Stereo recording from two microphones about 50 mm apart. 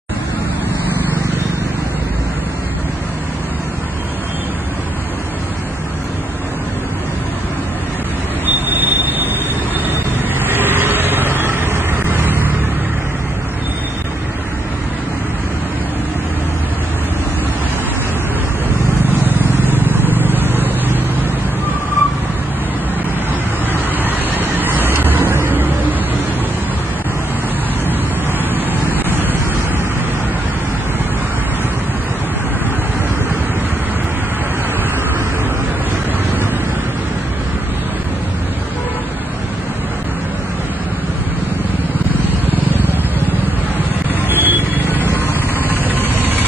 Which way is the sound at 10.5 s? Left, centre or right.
Right.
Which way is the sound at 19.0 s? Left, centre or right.
Right.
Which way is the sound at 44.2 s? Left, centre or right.
Right.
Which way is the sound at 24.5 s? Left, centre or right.
Right.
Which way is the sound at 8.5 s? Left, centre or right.
Right.